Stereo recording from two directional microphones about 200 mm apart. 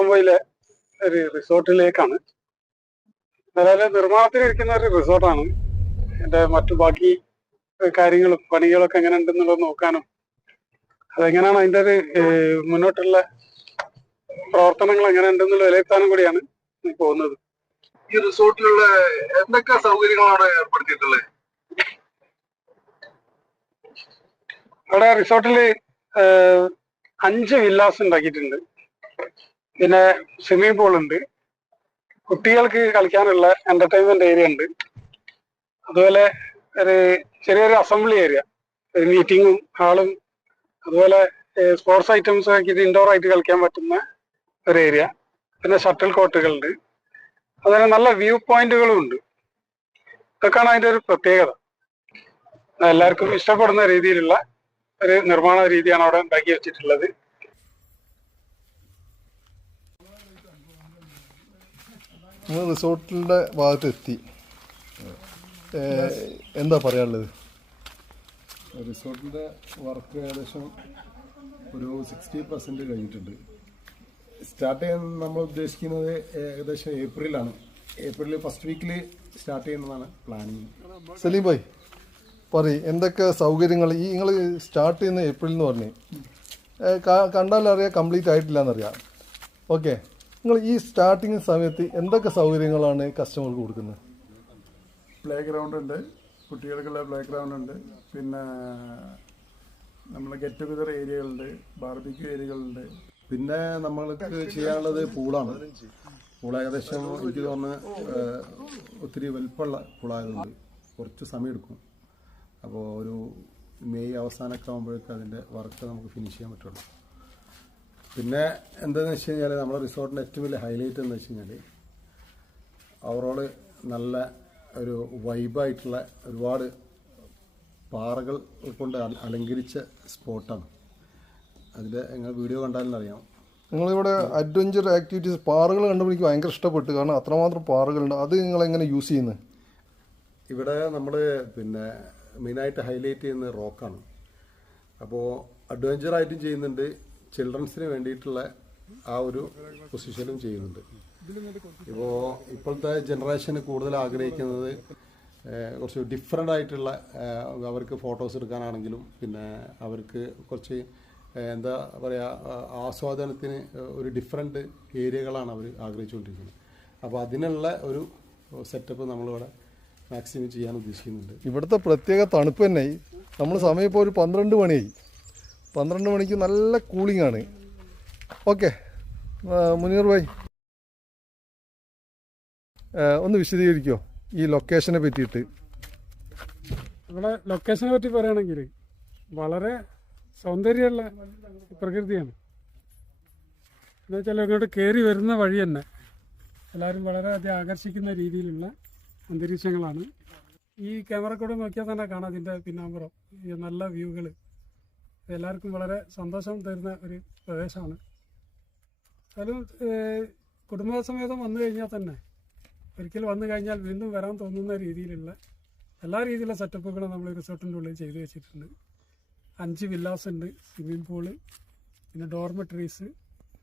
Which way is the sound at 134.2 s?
Centre (ahead or behind).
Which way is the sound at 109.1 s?
5° right (ahead or behind).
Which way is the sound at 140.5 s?
10° left (ahead or behind).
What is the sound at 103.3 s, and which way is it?
A man's voice, 10° right (ahead or behind).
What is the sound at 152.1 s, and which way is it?
Speech, 5° right (ahead or behind).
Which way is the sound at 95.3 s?
15° left (ahead or behind).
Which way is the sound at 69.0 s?
Centre (ahead or behind).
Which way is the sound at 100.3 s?
15° left (ahead or behind).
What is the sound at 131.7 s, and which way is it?
Speech, centre (ahead or behind).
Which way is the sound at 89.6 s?
5° left (ahead or behind).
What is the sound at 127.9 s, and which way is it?
Speech, centre (ahead or behind).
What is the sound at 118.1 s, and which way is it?
Speech, 5° left (ahead or behind).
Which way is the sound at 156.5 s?
Centre (ahead or behind).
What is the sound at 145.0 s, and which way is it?
A man's voice, 5° left (ahead or behind).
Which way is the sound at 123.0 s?
5° left (ahead or behind).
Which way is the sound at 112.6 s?
10° right (ahead or behind).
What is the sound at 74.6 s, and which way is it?
Speech, 10° right (ahead or behind).